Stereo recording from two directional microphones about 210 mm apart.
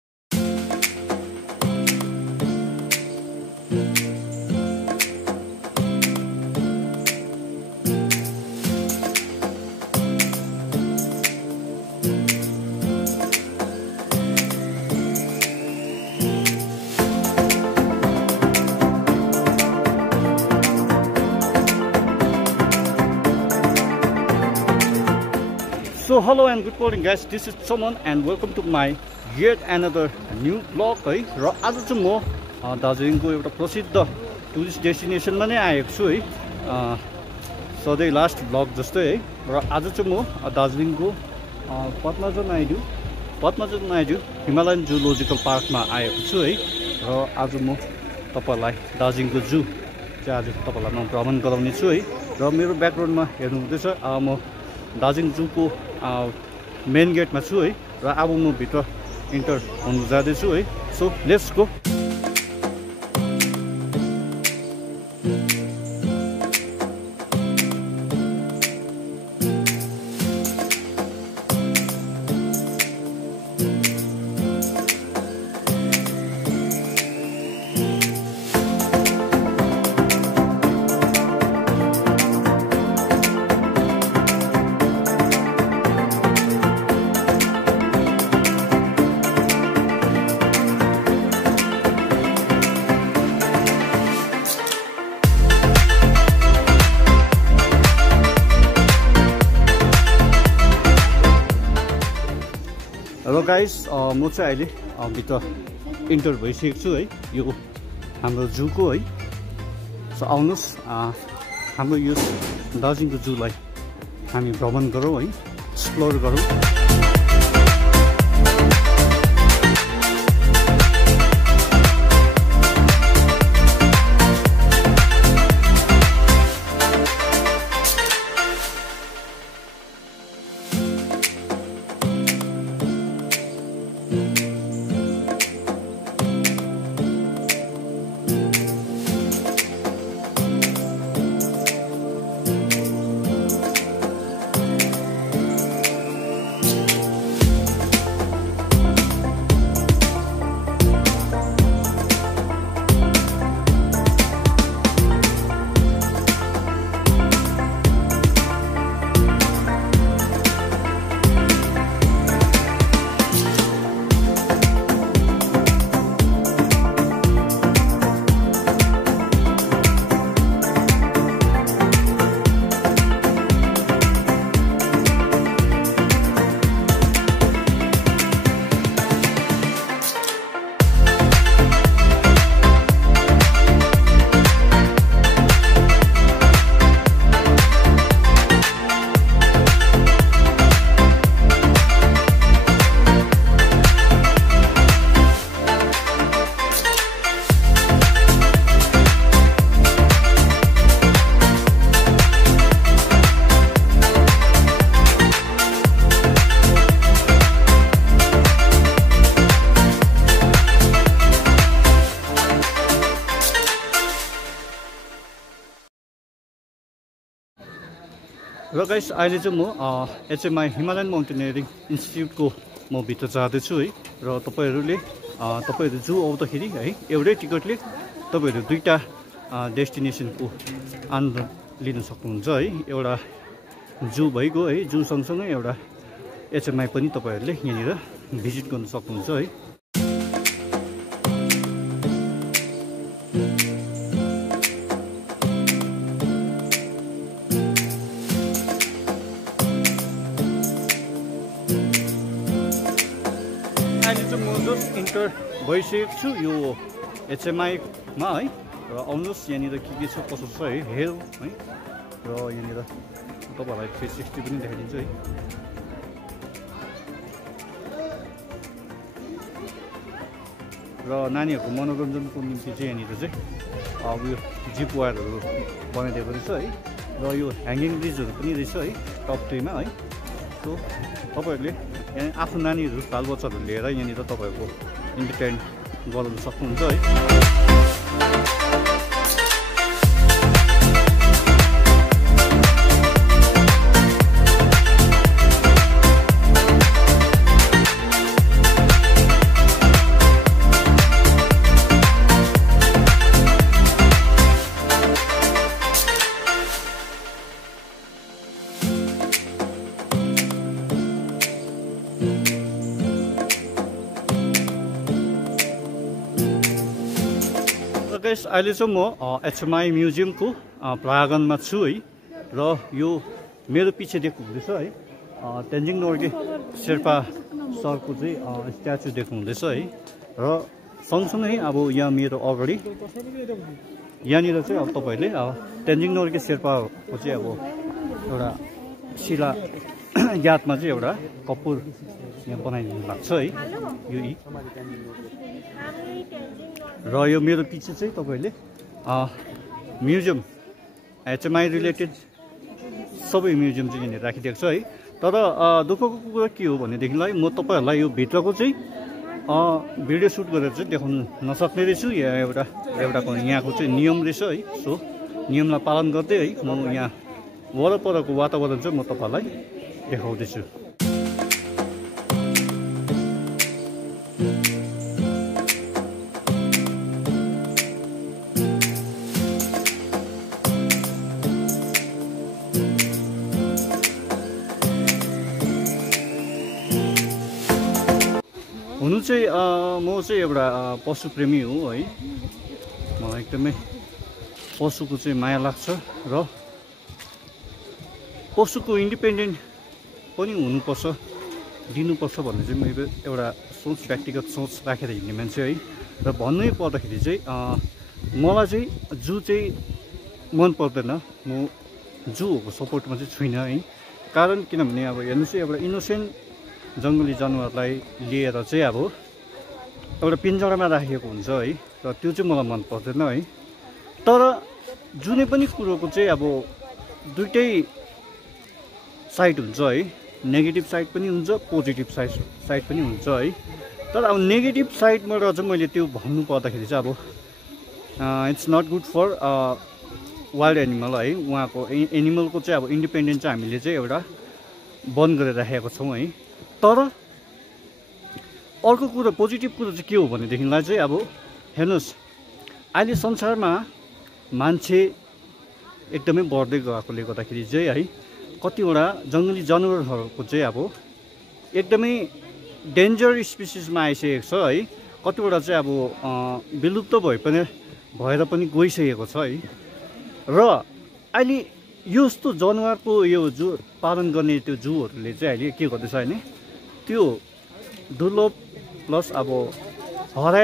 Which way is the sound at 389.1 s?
Centre (ahead or behind).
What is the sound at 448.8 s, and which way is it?
Speech, centre (ahead or behind).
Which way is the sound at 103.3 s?
15° left (ahead or behind).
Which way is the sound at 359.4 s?
10° right (ahead or behind).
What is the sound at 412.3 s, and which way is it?
Speech, centre (ahead or behind).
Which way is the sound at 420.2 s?
Centre (ahead or behind).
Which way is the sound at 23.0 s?
Centre (ahead or behind).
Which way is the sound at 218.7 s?
Centre (ahead or behind).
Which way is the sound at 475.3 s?
10° right (ahead or behind).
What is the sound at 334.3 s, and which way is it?
A man's voice, centre (ahead or behind).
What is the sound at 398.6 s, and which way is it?
Speech, centre (ahead or behind).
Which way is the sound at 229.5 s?
Centre (ahead or behind).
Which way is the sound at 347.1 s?
5° left (ahead or behind).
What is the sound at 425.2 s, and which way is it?
Speech, centre (ahead or behind).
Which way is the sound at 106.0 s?
25° left (ahead or behind).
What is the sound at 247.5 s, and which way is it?
Music, centre (ahead or behind).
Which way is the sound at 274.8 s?
Centre (ahead or behind).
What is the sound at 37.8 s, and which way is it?
Speech, centre (ahead or behind).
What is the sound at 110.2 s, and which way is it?
Speech, 15° left (ahead or behind).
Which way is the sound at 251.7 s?
Centre (ahead or behind).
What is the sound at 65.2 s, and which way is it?
Music, centre (ahead or behind).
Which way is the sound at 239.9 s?
Centre (ahead or behind).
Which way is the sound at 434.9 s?
5° left (ahead or behind).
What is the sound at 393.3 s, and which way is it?
Speech, 5° left (ahead or behind).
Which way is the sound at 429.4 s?
Centre (ahead or behind).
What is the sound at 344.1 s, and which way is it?
A man's voice, 5° right (ahead or behind).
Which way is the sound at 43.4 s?
5° right (ahead or behind).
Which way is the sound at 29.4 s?
5° right (ahead or behind).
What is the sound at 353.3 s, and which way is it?
A man's voice, 5° right (ahead or behind).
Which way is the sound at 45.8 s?
Centre (ahead or behind).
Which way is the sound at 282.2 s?
Centre (ahead or behind).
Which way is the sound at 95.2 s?
Centre (ahead or behind).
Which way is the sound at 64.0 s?
Centre (ahead or behind).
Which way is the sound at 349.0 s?
Centre (ahead or behind).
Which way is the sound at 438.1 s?
Centre (ahead or behind).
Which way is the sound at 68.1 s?
Centre (ahead or behind).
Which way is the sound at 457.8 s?
Centre (ahead or behind).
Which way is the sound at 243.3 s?
Centre (ahead or behind).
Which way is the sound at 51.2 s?
Centre (ahead or behind).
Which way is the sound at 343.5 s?
15° left (ahead or behind).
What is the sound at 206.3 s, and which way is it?
Music, centre (ahead or behind).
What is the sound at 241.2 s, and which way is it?
Music, centre (ahead or behind).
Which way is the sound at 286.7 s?
Centre (ahead or behind).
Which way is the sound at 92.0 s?
Centre (ahead or behind).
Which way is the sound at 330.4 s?
10° left (ahead or behind).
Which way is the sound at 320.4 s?
5° left (ahead or behind).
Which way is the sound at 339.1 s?
5° right (ahead or behind).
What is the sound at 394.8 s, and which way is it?
Speech, centre (ahead or behind).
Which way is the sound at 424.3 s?
Centre (ahead or behind).